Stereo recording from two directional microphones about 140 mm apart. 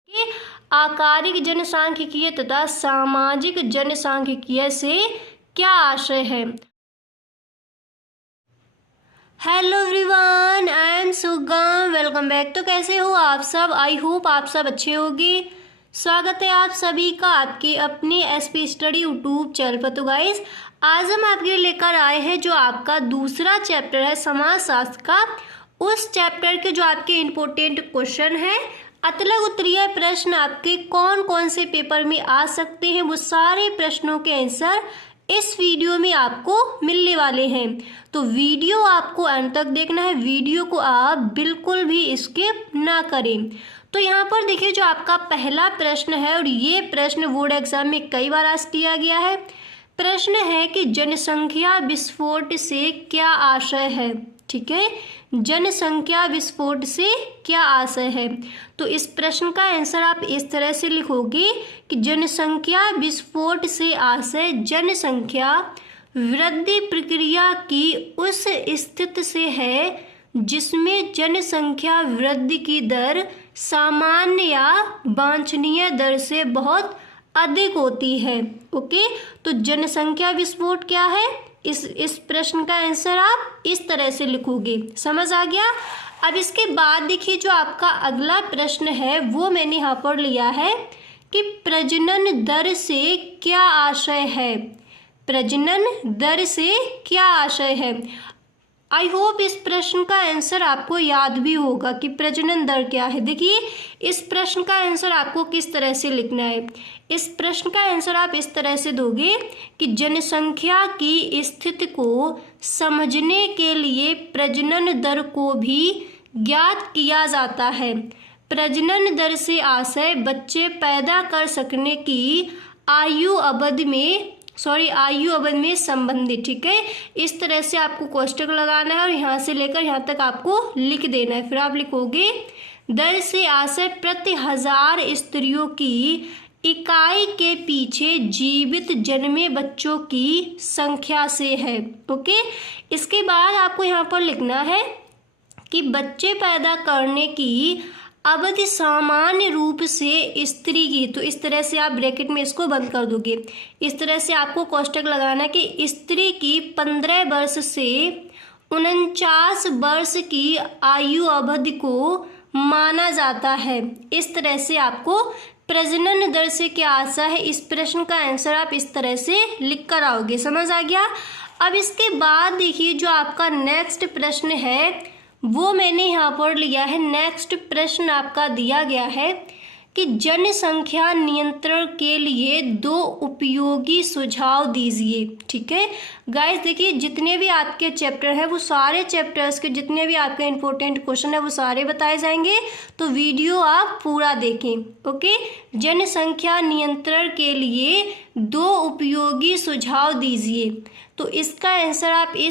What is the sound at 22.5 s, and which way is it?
A woman's voice, 55° right (ahead or behind).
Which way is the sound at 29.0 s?
50° right (ahead or behind).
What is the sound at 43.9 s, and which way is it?
A woman's voice, 50° right (ahead or behind).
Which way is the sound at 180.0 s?
45° right (ahead or behind).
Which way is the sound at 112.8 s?
50° right (ahead or behind).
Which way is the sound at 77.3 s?
45° right (ahead or behind).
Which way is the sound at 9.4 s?
40° right (ahead or behind).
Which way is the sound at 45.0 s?
45° right (ahead or behind).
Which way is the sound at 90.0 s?
30° right (ahead or behind).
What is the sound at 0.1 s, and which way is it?
A child's voice, 45° right (ahead or behind).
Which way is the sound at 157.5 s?
50° right (ahead or behind).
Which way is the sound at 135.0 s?
45° right (ahead or behind).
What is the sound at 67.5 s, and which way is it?
A woman's voice, 50° right (ahead or behind).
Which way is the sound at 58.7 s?
50° right (ahead or behind).